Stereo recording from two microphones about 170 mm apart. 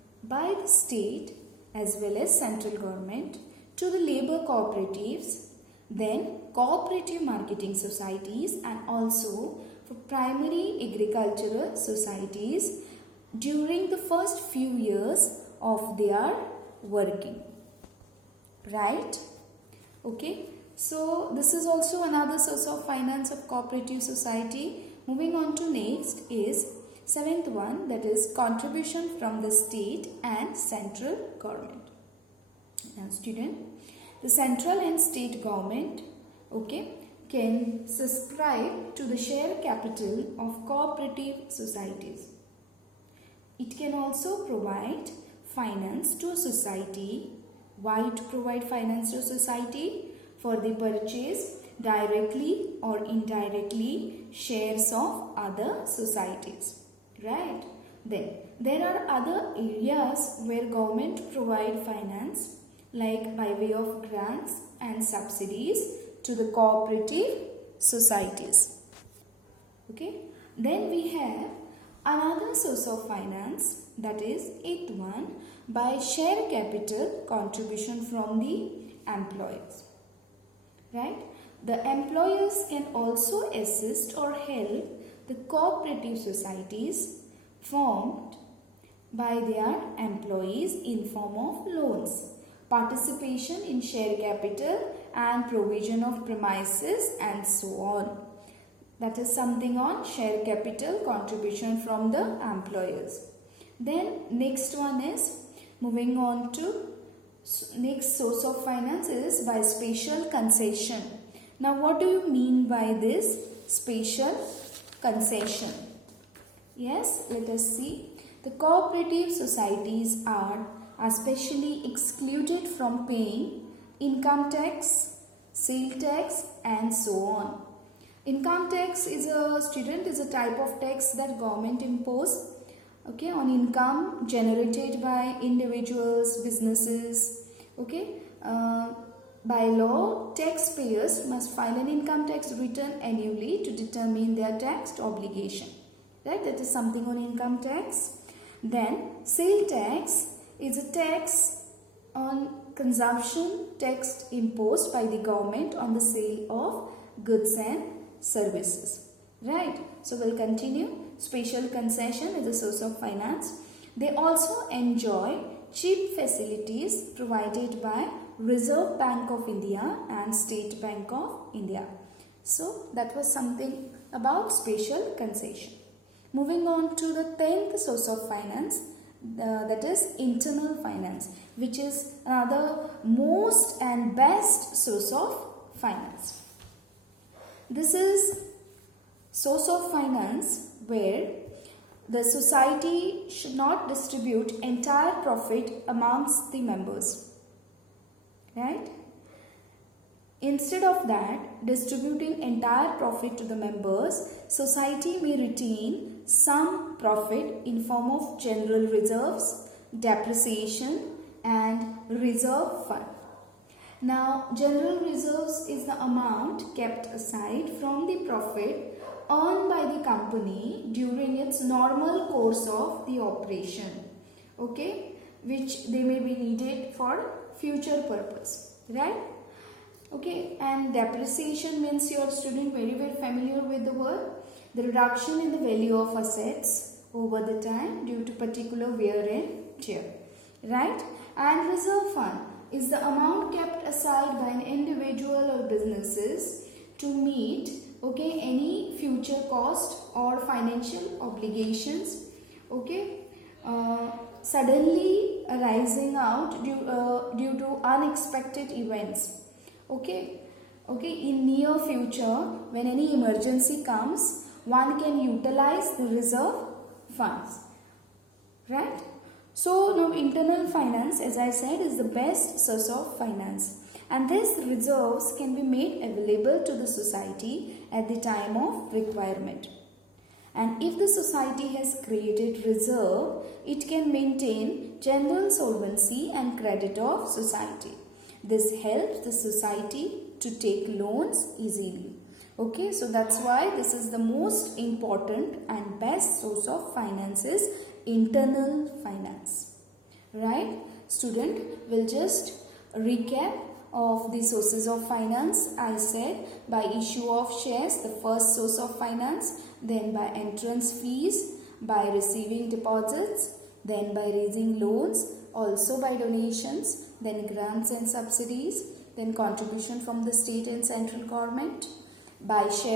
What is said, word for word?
by the state as well as central government to the labor cooperatives, then cooperative marketing societies, and also for primary agricultural societies during the first few years of their working. Right? Okay. So this is also another source of finance of cooperative society. Moving on to next is seventh one, that is contribution from the state and central government. Now student, the central and state government, okay, can subscribe to the share capital of cooperative societies. It can also provide finance to a society. Why to provide finance to a society? For the purchase directly or indirectly shares of other societies. Right? Then there are other areas where government provide finance, like by way of grants and subsidies to the cooperative societies. Okay? Then we have another source of finance, that is eighth one, by share capital contribution from the employers. Right? The employers can also assist or help the cooperative societies formed by their employees in form of loans, participation in share capital, and provision of premises, and so on. That is something on share capital contribution from the employers. Then next one is moving on to next source of finance is by special concession. Now what do you mean by this special concession? Yes, let us see. The cooperative societies are especially excluded from paying income tax, sale tax, and so on. Income tax is a student is a type of tax that government impose, okay, on income generated by individuals, businesses. Okay, uh, by law, taxpayers must file an income tax return annually to determine their tax obligation. Right, that is something on income tax. Then sale tax is a tax on consumption tax imposed by the government on the sale of goods and services. Right, so we'll continue. Special concession is a source of finance. They also enjoy cheap facilities provided by Reserve Bank of India and State Bank of India. So that was something about spatial concession. Moving on to the tenth source of finance, uh, that is internal finance, which is another most and best source of finance. This is source of finance where the society should not distribute entire profit amongst the members, right? Instead of that, distributing entire profit to the members, society may retain some profit in form of general reserves, depreciation and reserve fund. Now, general reserves is the amount kept aside from the profit earned by the company during its normal course of the operation, okay, which they may be needed for future purpose, right? Okay, and depreciation means your student very well familiar with the word, the reduction in the value of assets over the time due to particular wear and tear, right? And reserve fund is the amount kept aside by an individual or businesses to meet, okay, any future cost or financial obligations, okay, uh, suddenly arising out due, uh, due to unexpected events. Okay, okay, in near future, when any emergency comes, one can utilize the reserve funds, right? So now internal finance, as I said, is the best source of finance, and these reserves can be made available to the society at the time of requirement. And if the society has created reserve, it can maintain general solvency and credit of society. This helps the society to take loans easily. Okay, so that's why this is the most important and best source of finance is internal finance. Right? Student will just recap of the sources of finance. I said by issue of shares, the first source of finance, then by entrance fees, by receiving deposits, then by raising loans, also by donations, then grants and subsidies, then contribution from the state and central government, by share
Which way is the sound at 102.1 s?
30° right (ahead or behind).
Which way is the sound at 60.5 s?
45° right (ahead or behind).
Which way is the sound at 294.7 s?
35° right (ahead or behind).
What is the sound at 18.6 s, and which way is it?
A woman's voice, 25° right (ahead or behind).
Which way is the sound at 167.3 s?
35° right (ahead or behind).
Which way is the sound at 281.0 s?
35° right (ahead or behind).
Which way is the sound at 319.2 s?
25° right (ahead or behind).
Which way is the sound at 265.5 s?
50° right (ahead or behind).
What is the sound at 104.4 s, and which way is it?
A woman's voice, 35° right (ahead or behind).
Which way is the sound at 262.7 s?
30° right (ahead or behind).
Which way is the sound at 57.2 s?
45° right (ahead or behind).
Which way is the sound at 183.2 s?
30° right (ahead or behind).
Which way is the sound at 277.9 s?
35° right (ahead or behind).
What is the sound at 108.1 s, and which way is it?
A woman's voice, 40° right (ahead or behind).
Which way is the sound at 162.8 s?
35° right (ahead or behind).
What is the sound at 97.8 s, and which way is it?
A woman's voice, 30° right (ahead or behind).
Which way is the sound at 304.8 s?
25° right (ahead or behind).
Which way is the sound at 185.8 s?
50° right (ahead or behind).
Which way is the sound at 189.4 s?
35° right (ahead or behind).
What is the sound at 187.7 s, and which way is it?
A woman's voice, 40° right (ahead or behind).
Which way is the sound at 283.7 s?
35° right (ahead or behind).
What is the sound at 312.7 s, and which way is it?
A woman's voice, 35° right (ahead or behind).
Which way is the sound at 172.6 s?
25° right (ahead or behind).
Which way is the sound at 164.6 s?
35° right (ahead or behind).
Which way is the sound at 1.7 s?
35° right (ahead or behind).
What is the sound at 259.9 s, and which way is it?
A woman's voice, 55° right (ahead or behind).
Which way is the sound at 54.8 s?
35° right (ahead or behind).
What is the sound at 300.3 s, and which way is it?
A woman's voice, 30° right (ahead or behind).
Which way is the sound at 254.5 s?
50° right (ahead or behind).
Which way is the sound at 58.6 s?
45° right (ahead or behind).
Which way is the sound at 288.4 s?
35° right (ahead or behind).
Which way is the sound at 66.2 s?
25° right (ahead or behind).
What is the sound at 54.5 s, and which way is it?
A woman's voice, 45° right (ahead or behind).